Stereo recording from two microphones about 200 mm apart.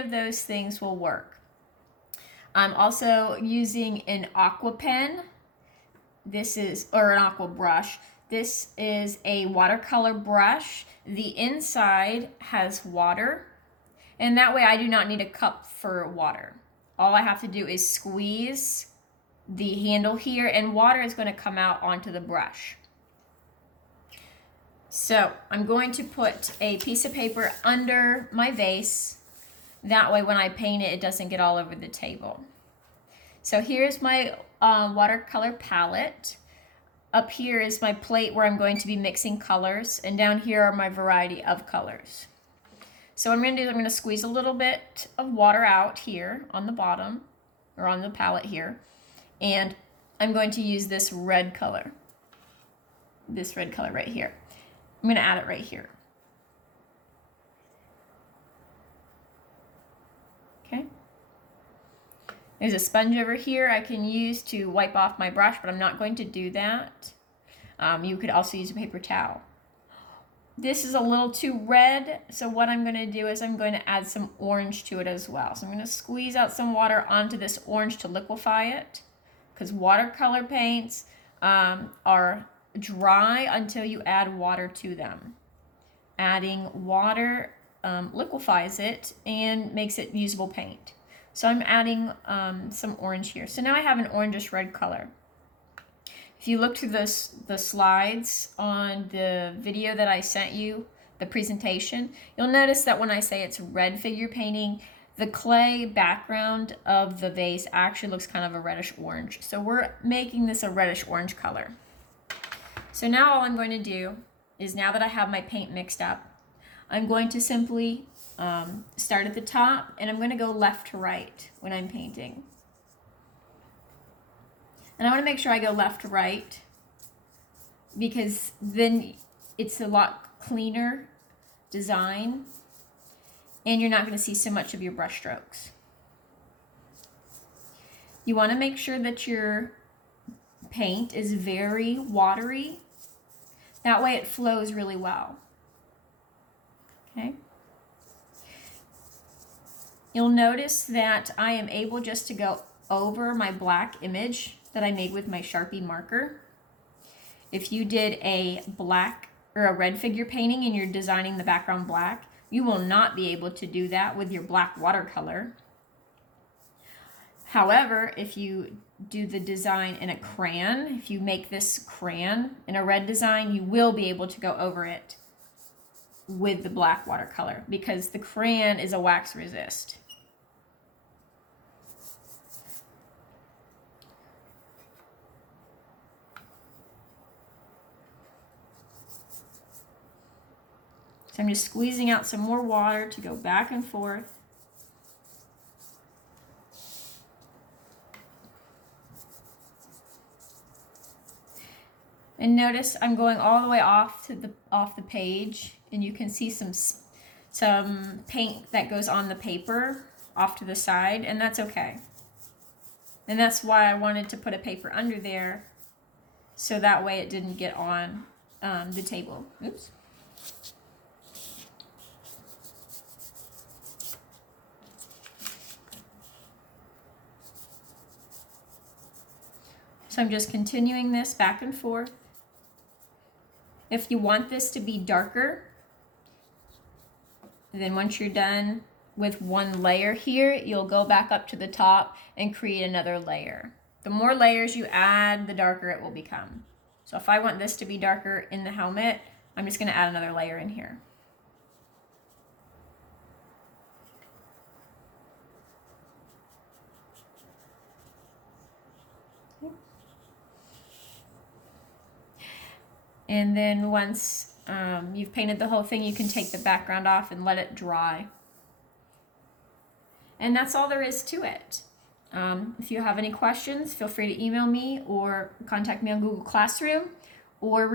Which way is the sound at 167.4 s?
45° left (ahead or behind).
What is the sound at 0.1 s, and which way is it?
Speech, 45° left (ahead or behind).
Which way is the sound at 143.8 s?
45° left (ahead or behind).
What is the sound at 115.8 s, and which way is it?
A woman's voice, 50° left (ahead or behind).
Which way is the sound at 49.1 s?
45° left (ahead or behind).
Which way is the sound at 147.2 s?
45° left (ahead or behind).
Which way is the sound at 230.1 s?
45° left (ahead or behind).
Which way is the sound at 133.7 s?
45° left (ahead or behind).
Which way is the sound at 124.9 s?
45° left (ahead or behind).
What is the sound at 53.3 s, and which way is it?
Speech, 40° left (ahead or behind).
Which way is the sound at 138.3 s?
45° left (ahead or behind).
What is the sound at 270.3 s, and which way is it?
A woman's voice, 45° left (ahead or behind).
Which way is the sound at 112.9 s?
55° left (ahead or behind).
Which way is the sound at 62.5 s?
45° left (ahead or behind).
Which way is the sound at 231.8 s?
40° left (ahead or behind).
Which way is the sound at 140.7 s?
45° left (ahead or behind).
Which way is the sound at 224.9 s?
10° left (ahead or behind).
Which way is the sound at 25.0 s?
55° left (ahead or behind).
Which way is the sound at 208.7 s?
50° left (ahead or behind).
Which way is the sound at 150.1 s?
45° left (ahead or behind).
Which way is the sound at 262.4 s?
40° left (ahead or behind).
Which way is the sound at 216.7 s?
50° left (ahead or behind).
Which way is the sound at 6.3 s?
45° left (ahead or behind).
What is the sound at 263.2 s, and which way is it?
Speech, 50° left (ahead or behind).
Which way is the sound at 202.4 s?
50° left (ahead or behind).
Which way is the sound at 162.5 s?
45° left (ahead or behind).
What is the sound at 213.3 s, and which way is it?
Speech, 50° left (ahead or behind).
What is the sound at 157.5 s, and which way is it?
A woman's voice, 45° left (ahead or behind).